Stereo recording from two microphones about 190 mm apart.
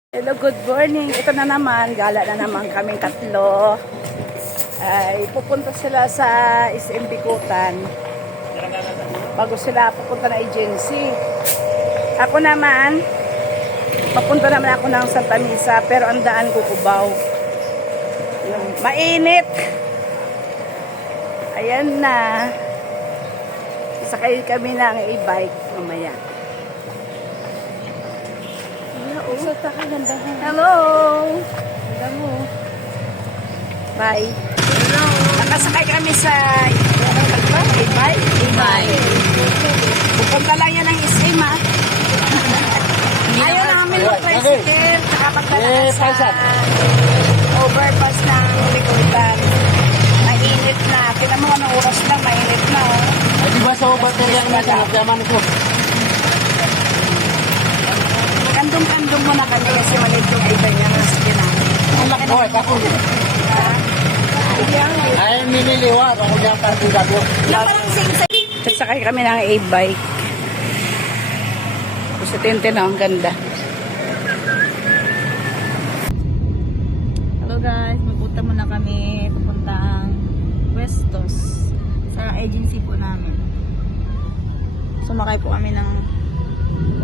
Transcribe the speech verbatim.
Hello, good morning. Ito na naman, gala na naman kaming tatlo. Ay, pupunta sila sa S M Bikutan. Bago sila pupunta na agency. Ako naman, papunta naman ako ng Santa Misa, pero ang daan ko Cubao. Mainit. Ayan na. Sakay kami ng e-bike mamaya. Hello. Hello. Hello. Bye. Hello. Nakasakay kami sa e-bike. E-bike. Pupunta lang yan ng S M, ha? Ayaw namin mag-tricycle. Saka pagdalaan sa overpass ng Bikutan. Mainit na. Kita mo anong oras lang, mainit na, oh. Di ba sa baterya na sinagdaman ito? Kandong-kandong muna kami kasi maliit yung iba niya na sa namin. Ang laki na ako. Ay, nililiwag. Ako niya ang partida ko. Sasakay kami ng e-bike. Sa tente na, ang ganda. Hello guys, magpunta muna kami papuntang Westos sa agency po namin. Sumakay po kami ng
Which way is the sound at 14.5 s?
15° right (ahead or behind).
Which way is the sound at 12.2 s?
10° right (ahead or behind).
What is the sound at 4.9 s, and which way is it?
Speech, 25° right (ahead or behind).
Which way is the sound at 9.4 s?
20° right (ahead or behind).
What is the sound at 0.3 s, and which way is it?
Speech, 10° right (ahead or behind).